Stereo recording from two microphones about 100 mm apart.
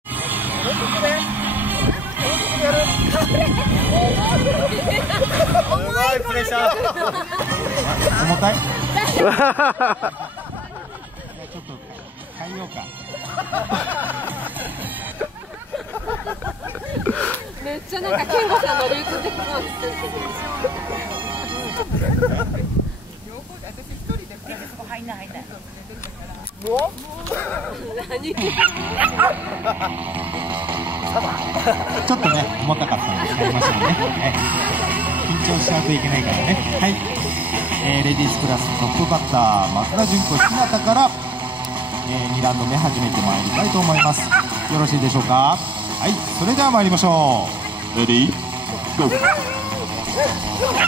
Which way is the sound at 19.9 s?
40° right (ahead or behind).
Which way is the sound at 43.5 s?
15° right (ahead or behind).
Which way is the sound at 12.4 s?
20° right (ahead or behind).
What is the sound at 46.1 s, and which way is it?
Speech, 55° right (ahead or behind).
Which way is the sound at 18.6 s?
55° right (ahead or behind).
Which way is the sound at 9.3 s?
15° left (ahead or behind).